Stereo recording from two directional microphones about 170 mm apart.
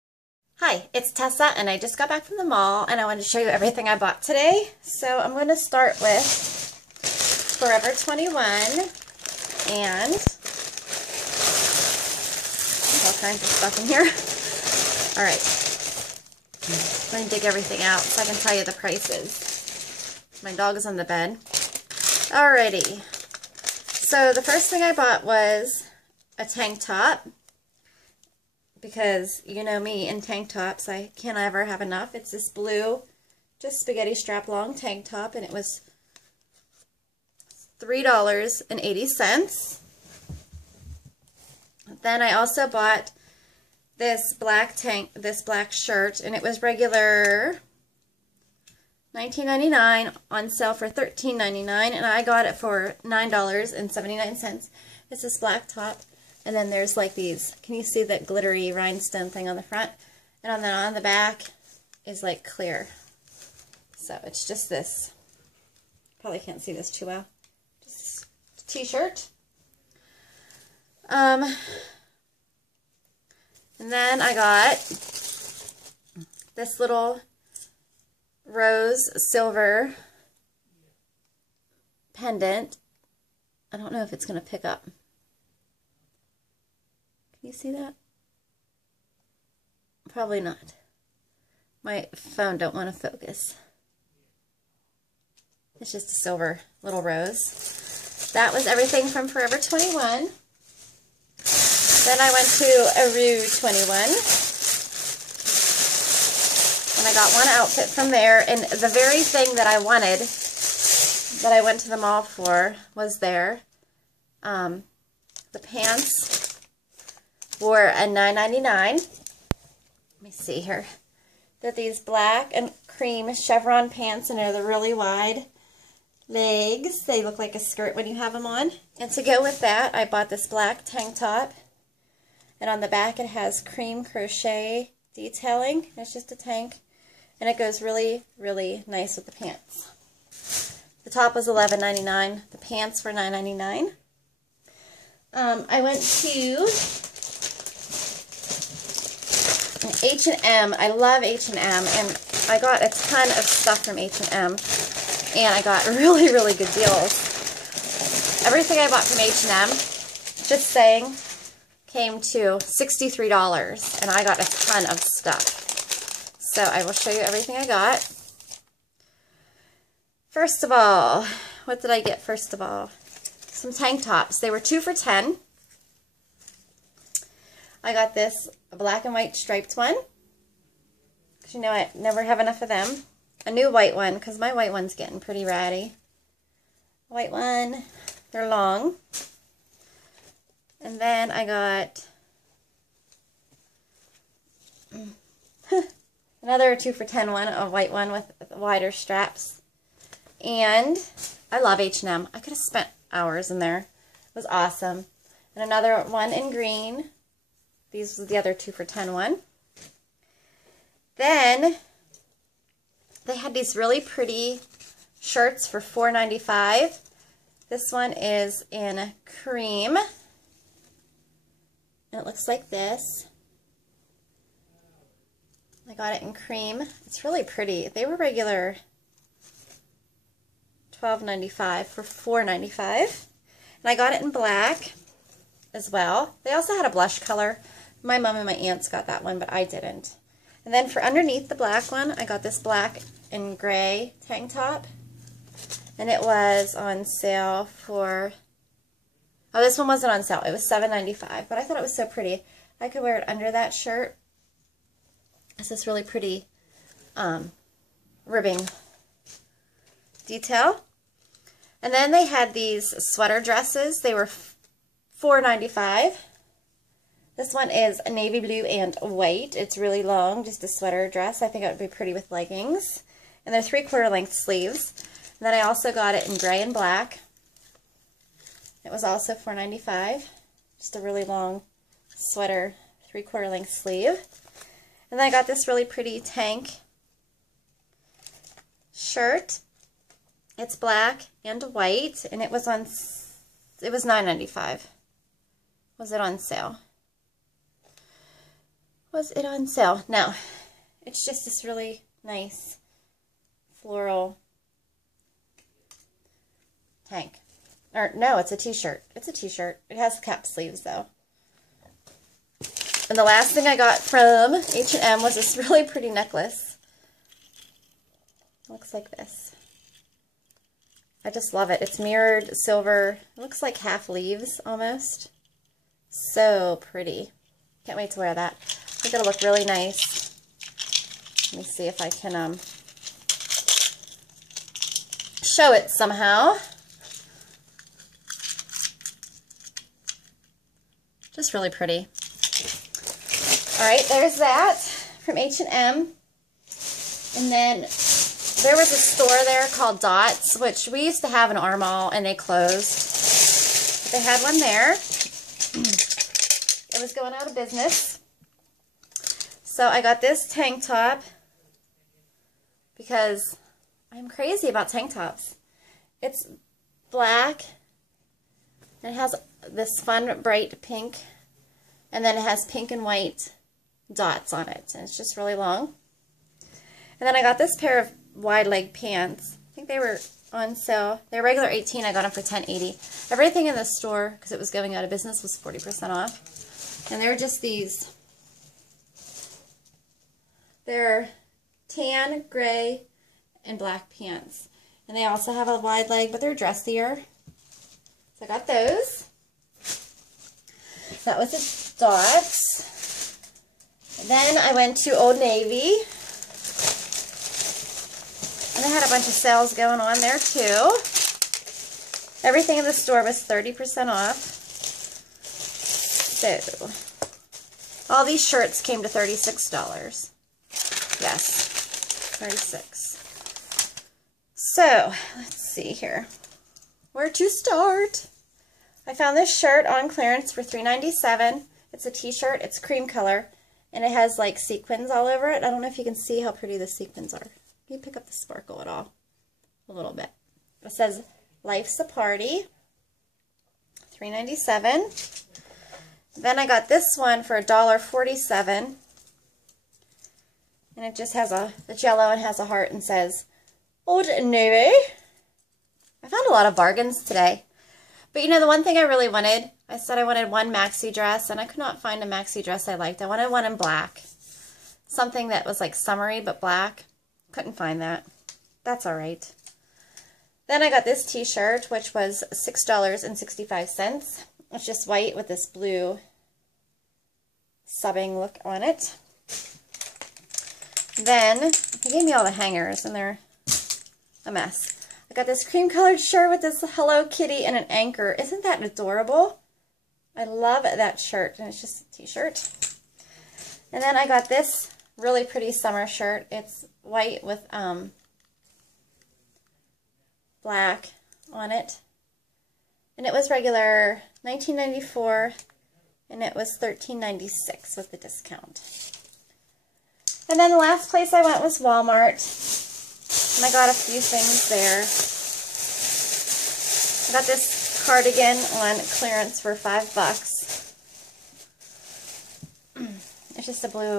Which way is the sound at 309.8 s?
10° left (ahead or behind).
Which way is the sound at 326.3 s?
15° left (ahead or behind).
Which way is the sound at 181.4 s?
5° left (ahead or behind).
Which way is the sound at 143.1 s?
5° left (ahead or behind).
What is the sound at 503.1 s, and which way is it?
Speech, 10° left (ahead or behind).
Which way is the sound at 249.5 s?
5° left (ahead or behind).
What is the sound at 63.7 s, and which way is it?
Speech, centre (ahead or behind).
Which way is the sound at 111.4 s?
5° left (ahead or behind).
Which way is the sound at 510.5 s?
10° left (ahead or behind).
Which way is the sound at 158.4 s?
5° left (ahead or behind).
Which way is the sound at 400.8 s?
25° left (ahead or behind).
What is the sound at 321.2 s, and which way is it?
Speech, 10° left (ahead or behind).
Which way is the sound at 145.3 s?
25° left (ahead or behind).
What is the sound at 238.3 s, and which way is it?
A woman's voice, 15° left (ahead or behind).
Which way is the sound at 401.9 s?
25° left (ahead or behind).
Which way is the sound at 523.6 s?
10° left (ahead or behind).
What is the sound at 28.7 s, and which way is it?
A woman's voice, centre (ahead or behind).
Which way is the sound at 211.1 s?
Centre (ahead or behind).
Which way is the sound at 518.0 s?
5° left (ahead or behind).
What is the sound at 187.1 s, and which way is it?
Speech, 10° left (ahead or behind).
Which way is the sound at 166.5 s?
Centre (ahead or behind).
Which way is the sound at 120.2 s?
Centre (ahead or behind).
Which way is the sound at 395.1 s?
25° left (ahead or behind).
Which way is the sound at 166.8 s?
Centre (ahead or behind).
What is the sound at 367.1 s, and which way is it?
A woman's voice, 15° left (ahead or behind).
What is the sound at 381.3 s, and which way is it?
Speech, centre (ahead or behind).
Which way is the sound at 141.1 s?
5° left (ahead or behind).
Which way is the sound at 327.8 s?
10° left (ahead or behind).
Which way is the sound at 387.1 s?
15° left (ahead or behind).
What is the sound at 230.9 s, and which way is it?
Speech, 10° left (ahead or behind).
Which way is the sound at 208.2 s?
10° left (ahead or behind).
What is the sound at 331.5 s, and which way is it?
Crumpling, 5° left (ahead or behind).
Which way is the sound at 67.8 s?
5° left (ahead or behind).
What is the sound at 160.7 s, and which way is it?
Speech, 5° left (ahead or behind).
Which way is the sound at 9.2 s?
5° left (ahead or behind).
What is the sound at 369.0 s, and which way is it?
A woman's voice, 10° left (ahead or behind).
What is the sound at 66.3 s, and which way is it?
Speech, 10° left (ahead or behind).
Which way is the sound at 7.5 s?
5° left (ahead or behind).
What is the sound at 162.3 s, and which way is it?
Speech, 5° left (ahead or behind).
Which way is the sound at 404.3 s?
25° left (ahead or behind).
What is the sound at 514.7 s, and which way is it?
Speech, centre (ahead or behind).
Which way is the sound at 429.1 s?
5° left (ahead or behind).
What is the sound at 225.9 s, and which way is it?
Speech, 10° left (ahead or behind).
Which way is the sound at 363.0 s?
5° left (ahead or behind).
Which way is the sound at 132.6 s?
10° left (ahead or behind).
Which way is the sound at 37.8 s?
Centre (ahead or behind).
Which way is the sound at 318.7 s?
10° left (ahead or behind).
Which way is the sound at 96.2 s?
Centre (ahead or behind).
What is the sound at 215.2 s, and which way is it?
Speech, 5° left (ahead or behind).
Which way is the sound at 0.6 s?
Centre (ahead or behind).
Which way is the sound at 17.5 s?
5° left (ahead or behind).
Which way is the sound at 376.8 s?
10° left (ahead or behind).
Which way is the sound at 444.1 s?
5° left (ahead or behind).